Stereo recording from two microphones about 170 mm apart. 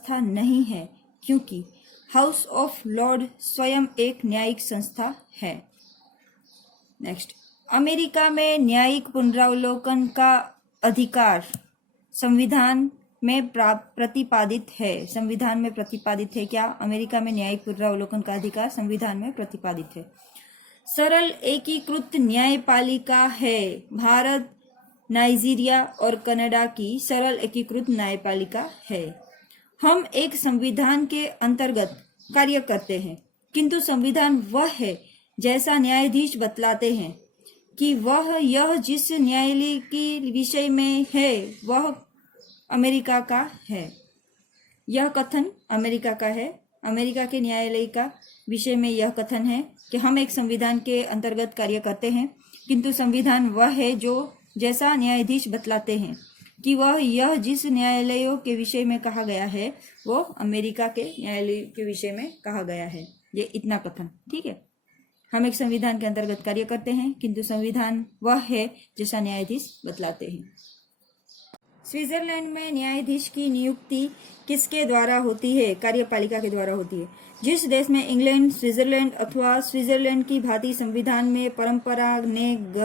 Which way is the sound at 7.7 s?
50° left (ahead or behind).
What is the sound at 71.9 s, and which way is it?
A woman's voice, 55° left (ahead or behind).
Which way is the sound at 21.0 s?
50° left (ahead or behind).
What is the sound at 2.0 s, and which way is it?
Speech, 50° left (ahead or behind).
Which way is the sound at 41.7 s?
50° left (ahead or behind).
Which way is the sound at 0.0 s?
50° left (ahead or behind).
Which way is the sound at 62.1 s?
55° left (ahead or behind).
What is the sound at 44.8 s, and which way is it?
Speech, 50° left (ahead or behind).